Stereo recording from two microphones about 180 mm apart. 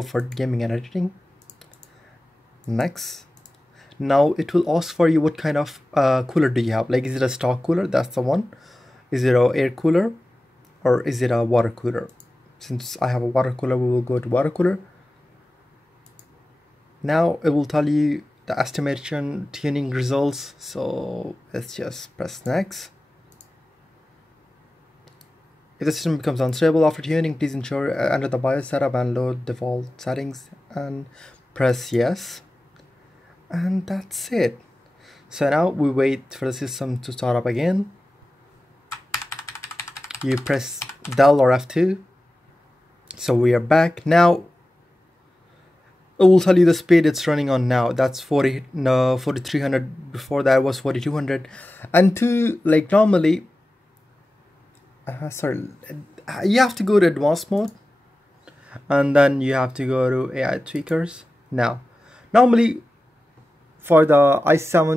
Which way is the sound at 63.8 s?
10° right (ahead or behind).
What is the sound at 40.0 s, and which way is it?
Speech, 5° right (ahead or behind).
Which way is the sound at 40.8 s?
15° left (ahead or behind).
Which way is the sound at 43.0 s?
5° right (ahead or behind).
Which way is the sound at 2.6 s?
5° left (ahead or behind).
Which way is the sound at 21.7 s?
5° left (ahead or behind).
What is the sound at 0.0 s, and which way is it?
Speech, centre (ahead or behind).